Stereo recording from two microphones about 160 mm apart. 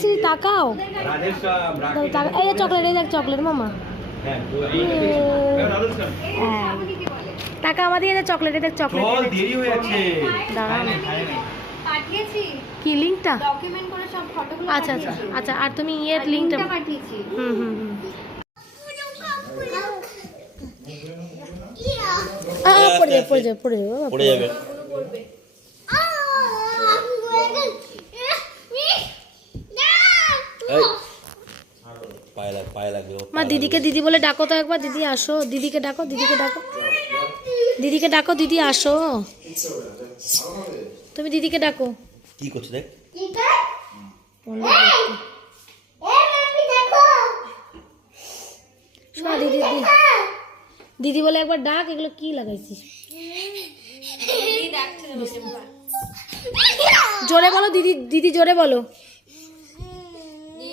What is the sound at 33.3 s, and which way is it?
Speech, 10° left (ahead or behind).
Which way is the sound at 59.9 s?
15° left (ahead or behind).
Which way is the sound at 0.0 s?
25° left (ahead or behind).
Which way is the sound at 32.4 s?
45° right (ahead or behind).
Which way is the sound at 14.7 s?
Centre (ahead or behind).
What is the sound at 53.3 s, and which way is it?
Babbling, 30° right (ahead or behind).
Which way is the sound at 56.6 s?
Centre (ahead or behind).